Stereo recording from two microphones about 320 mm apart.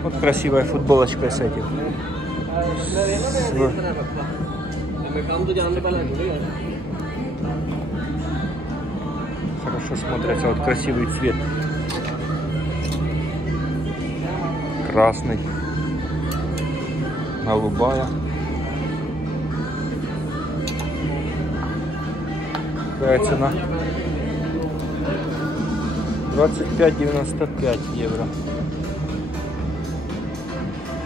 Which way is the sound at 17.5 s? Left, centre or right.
Centre.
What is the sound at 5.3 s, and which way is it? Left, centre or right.
A man's voice, right.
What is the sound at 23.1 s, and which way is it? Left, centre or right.
Speech, centre.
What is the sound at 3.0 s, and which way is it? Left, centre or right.
Speech, centre.